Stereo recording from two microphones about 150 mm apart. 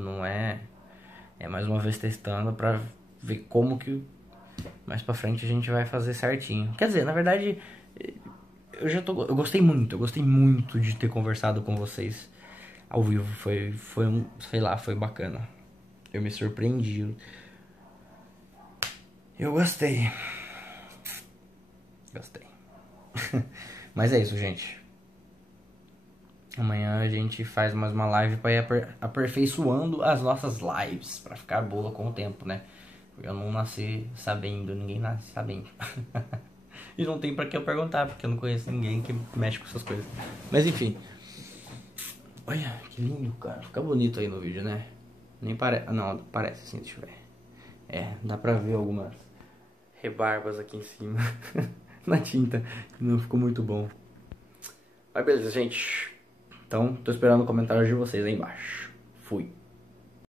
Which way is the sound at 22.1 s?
15° right (ahead or behind).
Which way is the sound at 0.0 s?
10° right (ahead or behind).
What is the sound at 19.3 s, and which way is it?
Speech, 15° right (ahead or behind).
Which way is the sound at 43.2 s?
10° right (ahead or behind).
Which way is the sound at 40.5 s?
25° right (ahead or behind).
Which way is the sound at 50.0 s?
10° right (ahead or behind).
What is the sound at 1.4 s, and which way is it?
Speech, 15° right (ahead or behind).